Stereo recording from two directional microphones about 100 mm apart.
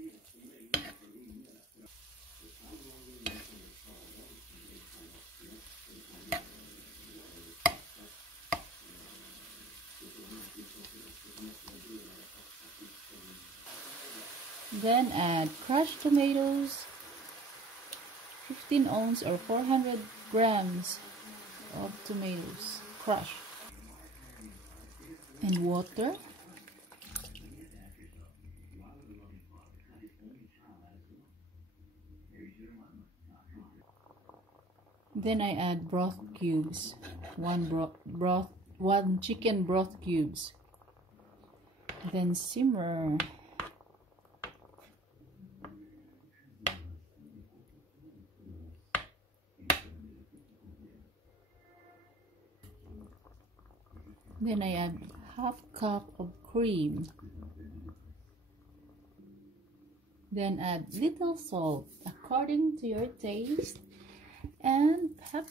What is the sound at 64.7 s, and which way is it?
A woman's voice, 90° right.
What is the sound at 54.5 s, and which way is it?
A woman's voice, 80° right.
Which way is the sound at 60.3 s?
85° right.